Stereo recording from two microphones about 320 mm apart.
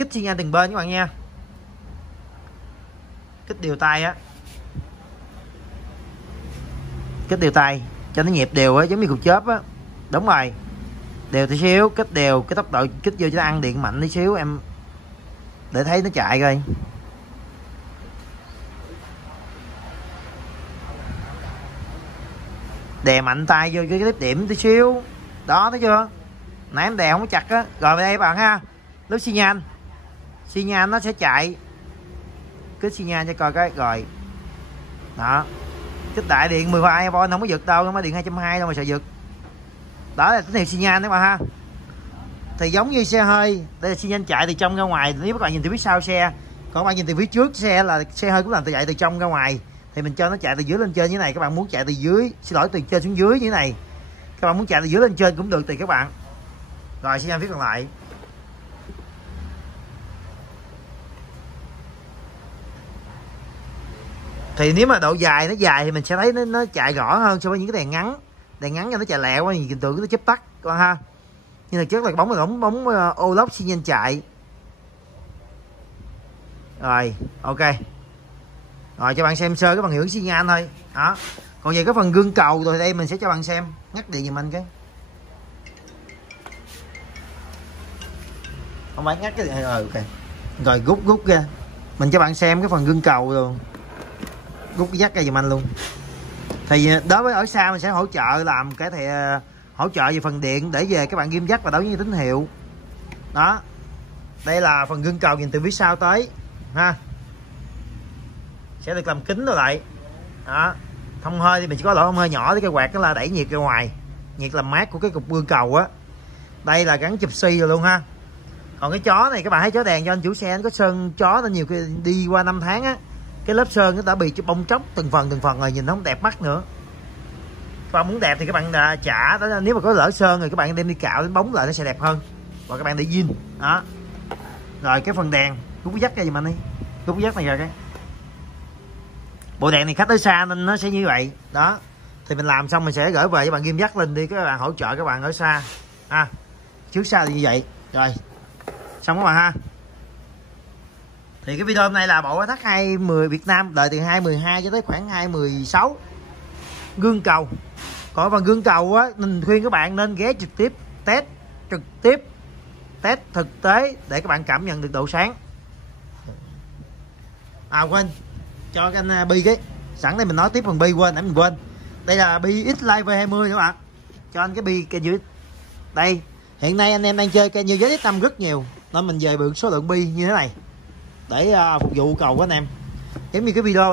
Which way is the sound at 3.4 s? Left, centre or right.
Centre.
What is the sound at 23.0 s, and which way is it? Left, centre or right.
A man's voice, centre.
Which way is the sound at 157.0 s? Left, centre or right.
Centre.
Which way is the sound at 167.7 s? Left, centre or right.
Centre.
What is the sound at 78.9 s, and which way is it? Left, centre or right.
A man's voice, centre.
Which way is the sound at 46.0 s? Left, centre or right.
Centre.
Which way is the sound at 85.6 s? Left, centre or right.
Left.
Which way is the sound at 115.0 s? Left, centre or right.
Centre.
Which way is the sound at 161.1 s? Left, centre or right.
Centre.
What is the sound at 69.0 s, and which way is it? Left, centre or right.
A man's voice, centre.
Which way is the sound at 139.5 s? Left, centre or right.
Centre.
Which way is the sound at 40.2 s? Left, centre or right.
Centre.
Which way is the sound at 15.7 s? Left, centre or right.
Centre.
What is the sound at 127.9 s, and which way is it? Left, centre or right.
A man's voice, centre.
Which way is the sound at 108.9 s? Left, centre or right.
Centre.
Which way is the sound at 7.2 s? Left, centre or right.
Centre.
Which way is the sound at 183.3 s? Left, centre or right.
Centre.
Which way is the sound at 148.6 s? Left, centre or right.
Centre.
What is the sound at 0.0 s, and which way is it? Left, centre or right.
A man's voice, centre.